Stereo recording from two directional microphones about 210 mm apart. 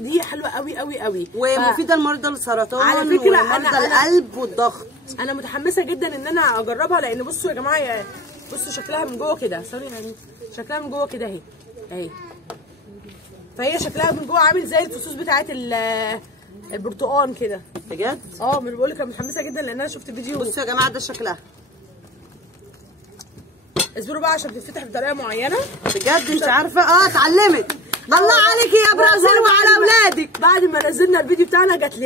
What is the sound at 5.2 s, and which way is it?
A woman's voice, 15° left (ahead or behind).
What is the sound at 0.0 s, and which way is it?
A woman's voice, 15° left (ahead or behind).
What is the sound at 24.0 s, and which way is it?
Speech, 15° left (ahead or behind).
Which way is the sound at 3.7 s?
15° right (ahead or behind).